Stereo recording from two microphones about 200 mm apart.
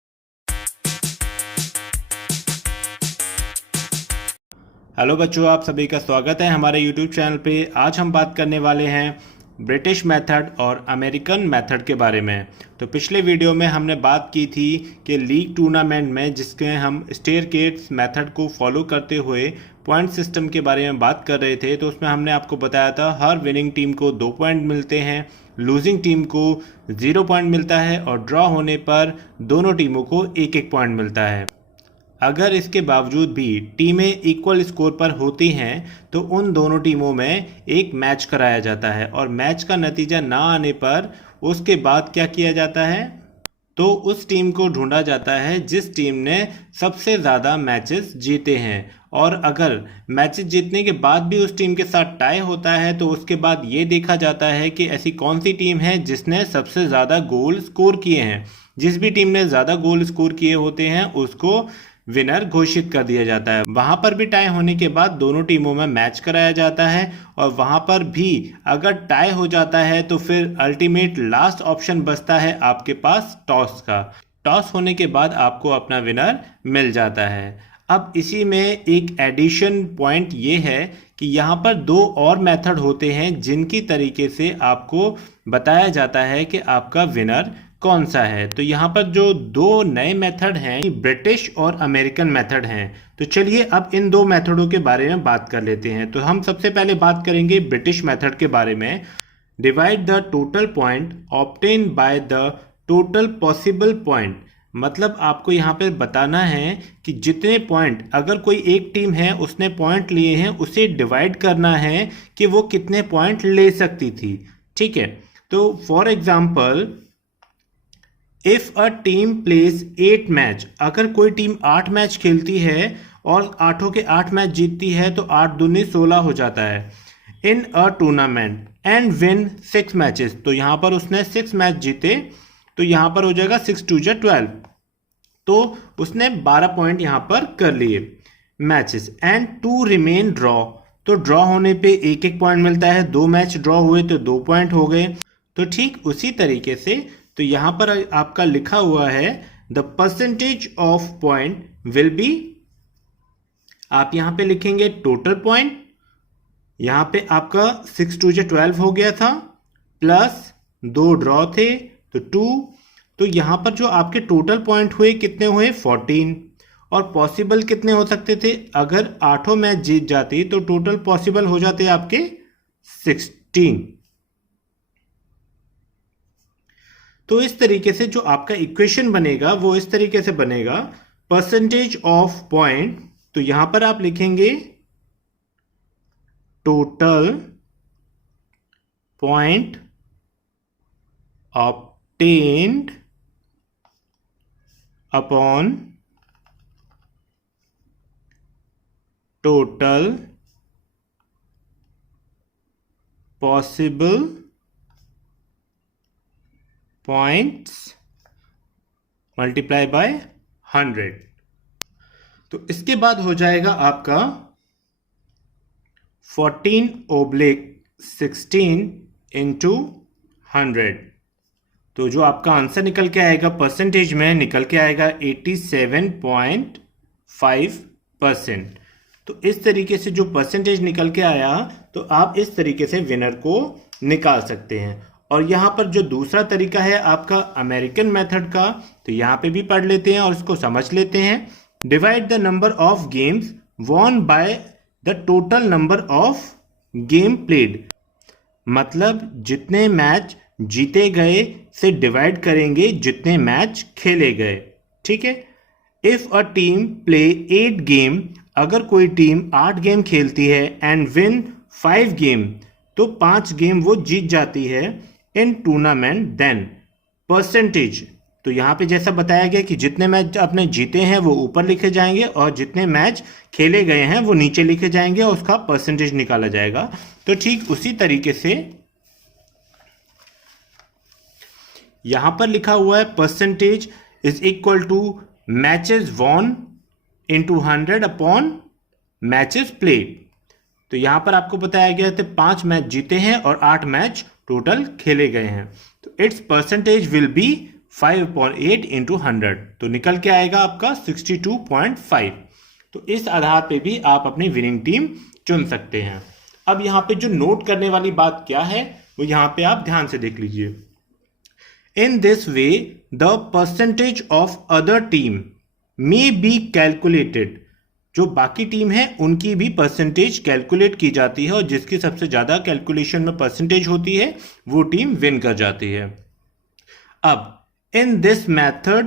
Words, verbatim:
Hello बच्चों, आप सभी का स्वागत है हमारे यूट्यूब चैनल पे। आज हम बात करने वाले हैं ब्रिटिश मेथड और अमेरिकन मेथड के बारे में। तो पिछले वीडियो में हमने बात की थी कि लीग टूर्नामेंट में जिसके हम स्टेयरकेस मेथड को फॉलो करते हुए पॉइंट सिस्टम के बारे में बात कर रहे थे, तो उसमें हमने आपको बताया था हर विनिंग टीम को दो पॉइंट मिलते हैं, लूजिंग टीम को ज़ीरो पॉइंट मिलता है और ड्रॉ होने पर दोनों टीमों को एक एक पॉइंट मिलता है। अगर इसके बावजूद भी टीमें इक्वल स्कोर पर होती हैं तो उन दोनों टीमों में एक मैच कराया जाता है और मैच का नतीजा ना आने पर उसके बाद क्या किया जाता है, तो उस टीम को ढूंढा जाता है जिस टीम ने सबसे ज़्यादा मैचेस जीते हैं। और अगर मैचेस जीतने के बाद भी उस टीम के साथ टाई होता है तो उसके बाद ये देखा जाता है कि ऐसी कौन सी टीम है जिसने सबसे ज़्यादा गोल स्कोर किए हैं। जिस भी टीम ने ज़्यादा गोल स्कोर किए होते हैं उसको विनर घोषित कर दिया जाता है। वहां पर भी टाई होने के बाद दोनों टीमों में मैच कराया जाता है और वहां पर भी अगर टाई हो जाता है तो फिर अल्टीमेट लास्ट ऑप्शन बचता है आपके पास टॉस का। टॉस होने के बाद आपको अपना विनर मिल जाता है। अब इसी में एक एडिशन पॉइंट ये है कि यहाँ पर दो और मेथड होते हैं जिनकी तरीके से आपको बताया जाता है कि आपका विनर कौन सा है। तो यहाँ पर जो दो नए मेथड हैं ब्रिटिश और अमेरिकन मेथड हैं। तो चलिए अब इन दो मेथडों के बारे में बात कर लेते हैं। तो हम सबसे पहले बात करेंगे ब्रिटिश मेथड के बारे में। Divide the total point obtain by the total possible point, मतलब आपको यहाँ पर बताना है कि जितने पॉइंट अगर कोई एक टीम है उसने पॉइंट लिए हैं उसे डिवाइड करना है कि वो कितने पॉइंट ले सकती थी। ठीक है, तो for example if a team pledge eight match, अगर कोई टीम आठ मैच खेलती है और आठों के आठ मैच जीतती है तो आठ दूनी सोलह हो जाता है इन a tournament and win six matches, तो यहाँ पर उसने सिक्स मैच जीते तो यहाँ पर हो जाएगा सिक्स टू जा ट्वेल्व, तो उसने बारह पॉइंट यहाँ पर कर लिए matches. And to remain draw, तो ड्रॉ होने पे एक एक पॉइंट मिलता है, दो मैच ड्रॉ हुए तो दो पॉइंट हो गए। तो ठीक उसी तरीके से तो यहाँ पर आपका लिखा हुआ है the percentage of point will be, आप यहाँ पे लिखेंगे टोटल पॉइंट, यहाँ पे आपका सिक्स टू जा ट्वेल्व हो गया था प्लस दो ड्रॉ थे तो टू, तो यहाँ पर जो आपके टोटल पॉइंट हुए कितने हुए फोर्टीन। और पॉसिबल कितने हो सकते थे, अगर आठों मैच जीत जाती तो टोटल पॉसिबल हो जाते आपके सिक्सटीन। तो इस तरीके से जो आपका इक्वेशन बनेगा वो इस तरीके से बनेगा, परसेंटेज ऑफ पॉइंट, तो यहां पर आप लिखेंगे total point obtained upon total possible points multiply by hundred. तो इसके बाद हो जाएगा आपका fourteen oblique sixteen into hundred. तो जो आपका आंसर निकल के आएगा परसेंटेज में निकल के आएगा eighty seven point five percent. तो इस तरीके से जो परसेंटेज निकल के आया तो आप इस तरीके से विनर को निकाल सकते हैं। और यहाँ पर जो दूसरा तरीका है आपका अमेरिकन मेथड का, तो यहाँ पे भी पढ़ लेते हैं और इसको समझ लेते हैं। Divide the number of games won by the total number of game played, मतलब जितने मैच जीते गए से डिवाइड करेंगे जितने मैच खेले गए। ठीक है। If a team play at game, अगर कोई टीम आठ गेम खेलती है, एंड विन फाइव गेम, तो पांच गेम वो जीत जाती है, इन टूर्नामेंट देन परसेंटेज, तो यहां पे जैसा बताया गया कि जितने मैच आपने जीते हैं वो ऊपर लिखे जाएंगे और जितने मैच खेले गए हैं वो नीचे लिखे जाएंगे और उसका परसेंटेज निकाला जाएगा। तो ठीक उसी तरीके से यहां पर लिखा हुआ है percentage is equal two matches von into hundred upon matches played. तो यहां पर आपको बताया गया था पांच मैच जीते हैं और आठ मैच टोटल खेले गए हैं, तो it's percentage will be five upon eight into hundred, तो निकल के आएगा आपका सिक्सटी टू पॉइंट फाइव। तो इस आधार पे भी आप अपनी विनिंग टीम चुन सकते हैं। अब यहाँ पे जो नोट करने वाली बात क्या है वो यहाँ पे आप ध्यान से देख लीजिए। In this way the percentage of other team may be calculated, जो बाकी टीम है उनकी भी परसेंटेज कैलकुलेट की जाती है और जिसकी सबसे ज्यादा कैलकुलेशन में परसेंटेज होती है वो टीम विन कर जाती है। अब इन दिस मेथड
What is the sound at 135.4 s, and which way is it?
Speech, 55° right (ahead or behind).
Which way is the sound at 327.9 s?
55° right (ahead or behind).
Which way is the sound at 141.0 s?
55° right (ahead or behind).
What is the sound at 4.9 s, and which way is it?
A man's voice, 45° right (ahead or behind).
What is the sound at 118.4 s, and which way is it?
Speech, 55° right (ahead or behind).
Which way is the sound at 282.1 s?
55° right (ahead or behind).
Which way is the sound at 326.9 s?
55° right (ahead or behind).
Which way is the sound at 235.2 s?
40° right (ahead or behind).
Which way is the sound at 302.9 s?
35° right (ahead or behind).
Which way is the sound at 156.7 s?
55° right (ahead or behind).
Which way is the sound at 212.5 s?
55° right (ahead or behind).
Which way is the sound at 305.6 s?
50° right (ahead or behind).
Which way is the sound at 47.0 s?
55° right (ahead or behind).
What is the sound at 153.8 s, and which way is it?
Speech, 55° right (ahead or behind).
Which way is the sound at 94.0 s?
55° right (ahead or behind).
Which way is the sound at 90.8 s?
55° right (ahead or behind).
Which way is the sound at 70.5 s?
55° right (ahead or behind).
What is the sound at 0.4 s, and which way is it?
Music, centre (ahead or behind).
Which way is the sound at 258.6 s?
50° right (ahead or behind).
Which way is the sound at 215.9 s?
50° right (ahead or behind).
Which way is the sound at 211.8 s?
Centre (ahead or behind).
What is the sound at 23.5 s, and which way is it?
A man's voice, 55° right (ahead or behind).